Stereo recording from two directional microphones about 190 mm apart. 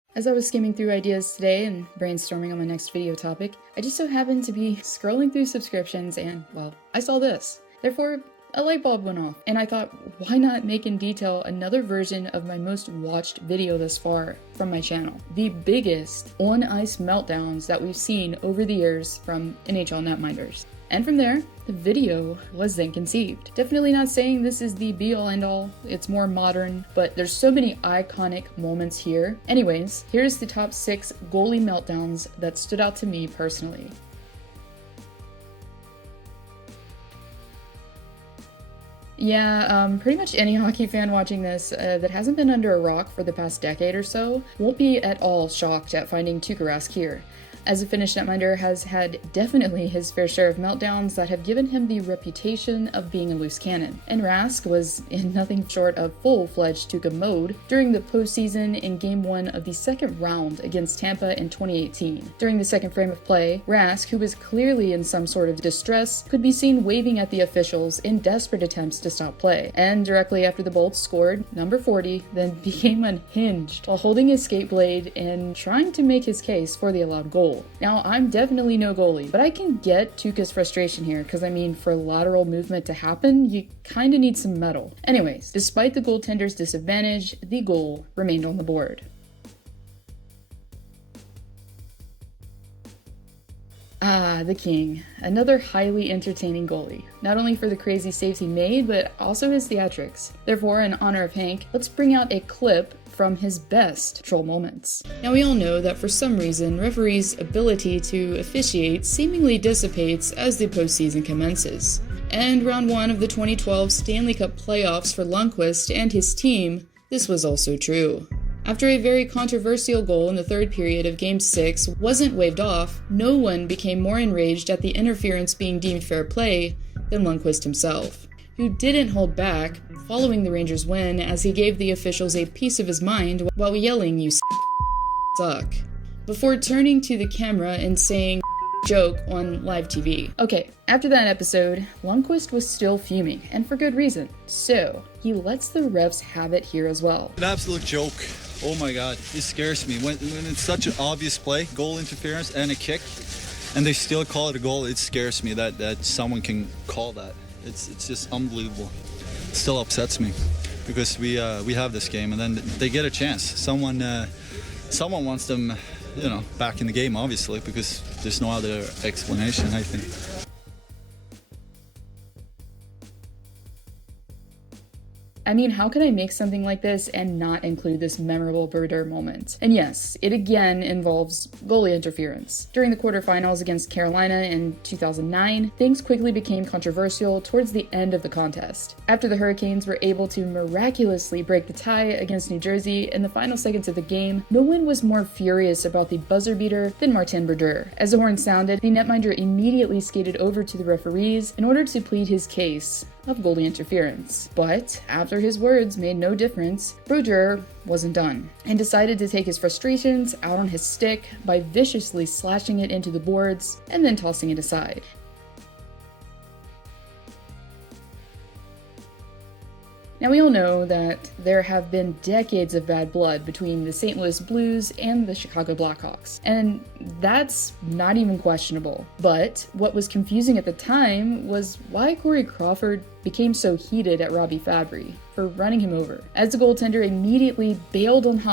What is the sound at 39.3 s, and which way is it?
Speech, 55° right (ahead or behind).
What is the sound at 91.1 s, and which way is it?
Music, centre (ahead or behind).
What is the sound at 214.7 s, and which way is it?
Speech, 55° right (ahead or behind).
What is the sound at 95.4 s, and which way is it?
Speech, 55° right (ahead or behind).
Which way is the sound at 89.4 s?
Centre (ahead or behind).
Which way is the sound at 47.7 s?
55° right (ahead or behind).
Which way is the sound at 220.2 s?
55° right (ahead or behind).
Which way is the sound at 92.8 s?
Centre (ahead or behind).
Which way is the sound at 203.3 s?
55° right (ahead or behind).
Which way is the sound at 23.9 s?
50° right (ahead or behind).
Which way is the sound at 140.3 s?
50° right (ahead or behind).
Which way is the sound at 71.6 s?
50° right (ahead or behind).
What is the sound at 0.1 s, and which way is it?
Speech, 50° right (ahead or behind).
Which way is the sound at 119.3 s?
Centre (ahead or behind).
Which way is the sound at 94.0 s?
55° right (ahead or behind).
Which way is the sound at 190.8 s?
55° right (ahead or behind).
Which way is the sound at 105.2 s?
Centre (ahead or behind).